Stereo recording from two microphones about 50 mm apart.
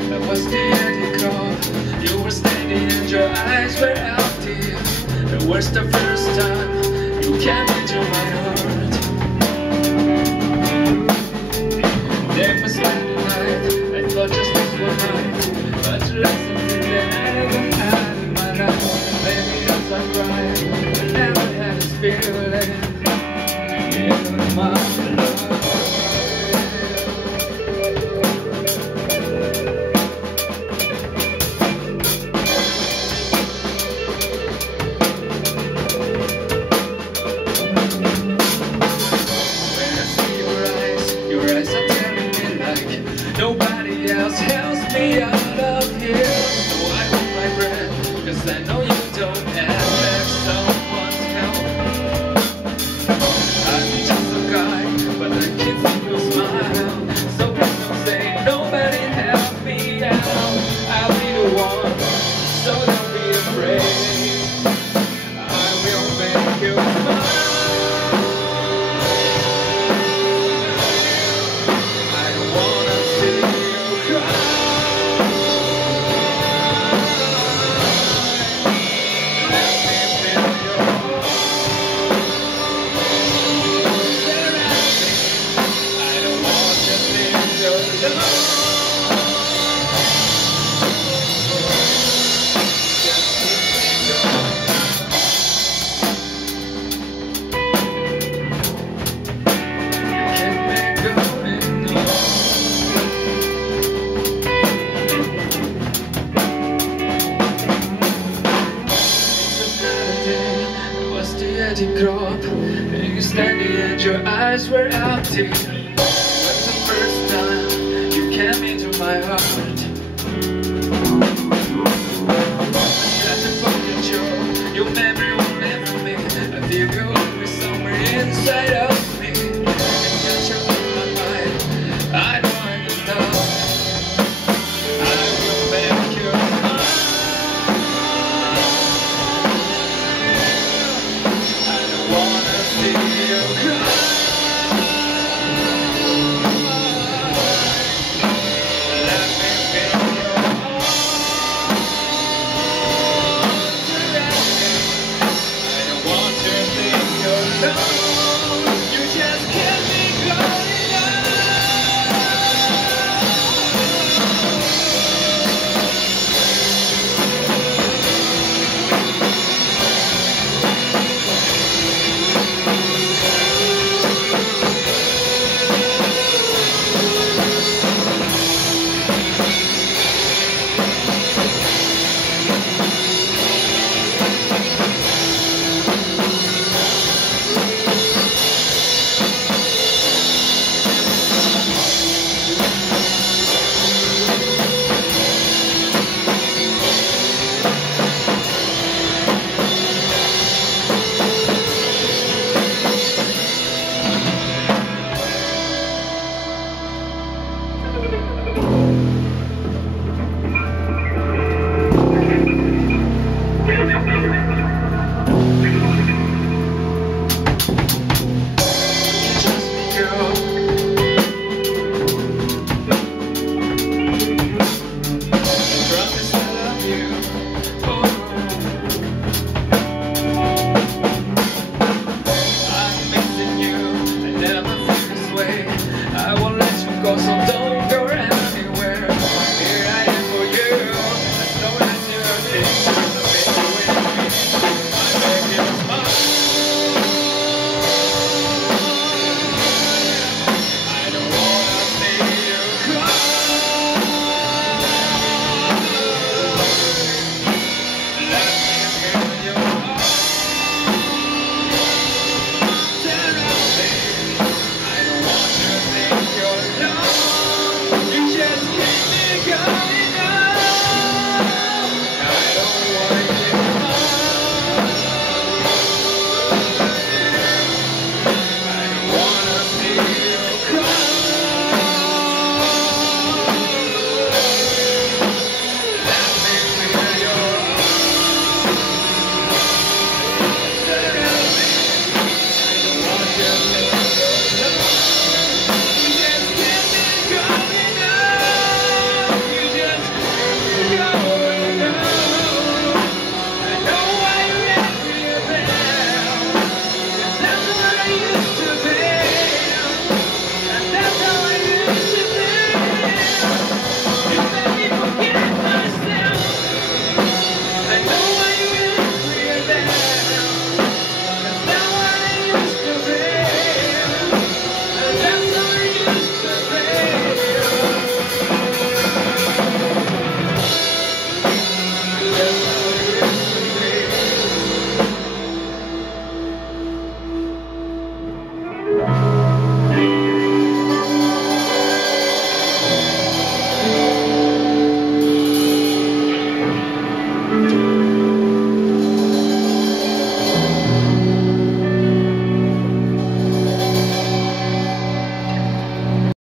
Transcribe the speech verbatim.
That was the ending call. You were standing and your eyes were empty. It was the first time you came into my heart. There was one night I thought just this one night, but the lessons in the I never had in my life. Maybe that's I'm right. I never had this feeling in my love. Nobody else helps me out of here, so I hold my breath, cause I know you don't have someone's help. I'm just a guy, but I can't see your smile, so please don't say nobody help me out. I'll be the one, so don't be afraid. I will make you smile. Crop, and you standing and your eyes were empty. It was the first time you came into my heart. I tried to forget you, your memory will never me. I feel you always somewhere inside of me. It's just you're on my mind, I know I can know. I will make you smile.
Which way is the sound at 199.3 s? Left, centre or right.
Left.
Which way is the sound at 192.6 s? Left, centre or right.
Centre.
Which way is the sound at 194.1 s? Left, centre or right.
Left.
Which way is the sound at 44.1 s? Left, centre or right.
Centre.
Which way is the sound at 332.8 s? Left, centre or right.
Left.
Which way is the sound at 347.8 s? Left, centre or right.
Right.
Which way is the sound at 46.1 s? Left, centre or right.
Centre.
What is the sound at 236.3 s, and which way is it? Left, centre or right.
Music, left.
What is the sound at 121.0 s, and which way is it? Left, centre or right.
Drum, left.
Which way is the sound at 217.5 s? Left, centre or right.
Centre.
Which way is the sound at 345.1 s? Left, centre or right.
Left.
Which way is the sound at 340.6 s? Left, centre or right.
Centre.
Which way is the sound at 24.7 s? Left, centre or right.
Left.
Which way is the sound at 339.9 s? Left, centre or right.
Centre.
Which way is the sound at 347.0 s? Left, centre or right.
Centre.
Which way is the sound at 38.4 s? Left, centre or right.
Centre.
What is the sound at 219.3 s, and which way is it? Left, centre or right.
Music, centre.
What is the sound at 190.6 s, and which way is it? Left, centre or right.
Drum kit, left.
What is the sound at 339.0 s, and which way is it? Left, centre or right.
Music, centre.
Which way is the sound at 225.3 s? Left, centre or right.
Centre.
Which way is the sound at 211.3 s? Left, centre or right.
Centre.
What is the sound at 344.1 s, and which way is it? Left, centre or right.
Music, centre.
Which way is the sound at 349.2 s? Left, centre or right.
Centre.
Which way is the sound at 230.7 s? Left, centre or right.
Left.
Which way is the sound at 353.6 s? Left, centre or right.
Left.